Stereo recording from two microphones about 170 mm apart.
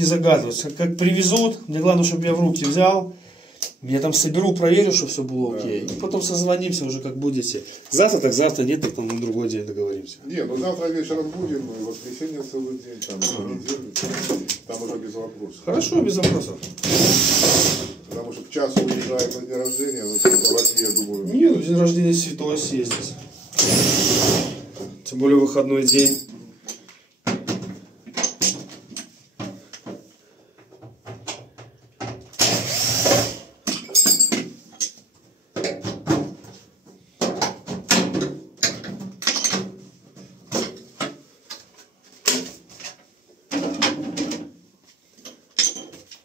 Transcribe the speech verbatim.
Не загадываться. Как привезут, мне главное, чтобы я в руки взял. Я там соберу, проверю, что все было окей. Да. И потом созвонимся уже, как будете. Завтра, так завтра, нет, так там на другой день договоримся. Не, ну завтра вечером будем, и воскресенье целый день, там, понедельник, там уже без вопросов. Хорошо, без вопросов. Потому что к часу уезжает на день рождения, но в я думаю... Не, ну день рождения святое съездить. Тем более выходной день.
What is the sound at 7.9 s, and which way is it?
Speech, 50° left (ahead or behind).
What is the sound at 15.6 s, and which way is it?
Speech, 10° left (ahead or behind).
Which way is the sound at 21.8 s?
10° left (ahead or behind).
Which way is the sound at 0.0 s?
25° left (ahead or behind).